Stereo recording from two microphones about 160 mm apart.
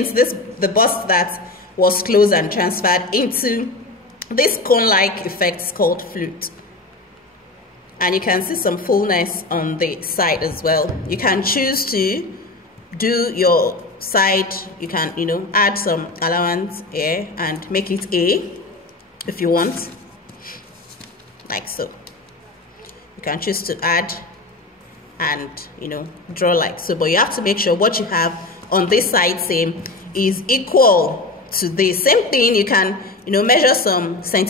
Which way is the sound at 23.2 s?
70° left (ahead or behind).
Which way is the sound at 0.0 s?
65° left (ahead or behind).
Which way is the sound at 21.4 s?
65° left (ahead or behind).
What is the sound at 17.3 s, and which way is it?
Speech, 65° left (ahead or behind).